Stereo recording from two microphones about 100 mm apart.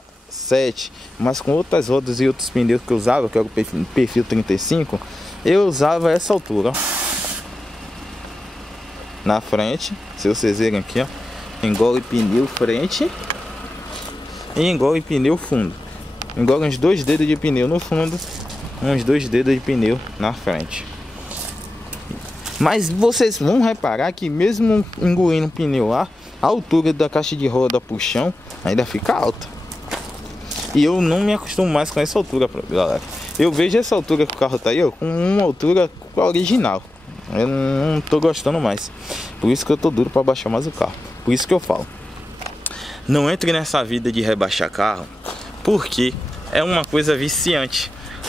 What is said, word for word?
sete, mas com outras rodas e outros pneus que eu usava, que era o perfil, perfil trinta e cinco, eu usava essa altura, ó. Na frente, se vocês verem aqui, ó, engole pneu frente e engole pneu fundo. Engole uns dois dedos de pneu no fundo, uns dois dedos de pneu na frente. Mas vocês vão reparar que mesmo engolindo o pneu lá, a altura da caixa de roda pro chão ainda fica alta. E eu não me acostumo mais com essa altura, galera. Eu vejo essa altura que o carro tá aí, ó, com uma altura original. Eu não tô gostando mais. Por isso que eu tô duro para baixar mais o carro. Por isso que eu falo, não entre nessa vida de rebaixar carro, porque é uma coisa viciante.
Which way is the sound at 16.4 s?
5° left (ahead or behind).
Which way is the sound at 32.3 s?
Centre (ahead or behind).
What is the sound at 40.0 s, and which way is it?
Speech, 20° left (ahead or behind).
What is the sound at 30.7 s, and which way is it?
Speech, centre (ahead or behind).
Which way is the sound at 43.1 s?
Centre (ahead or behind).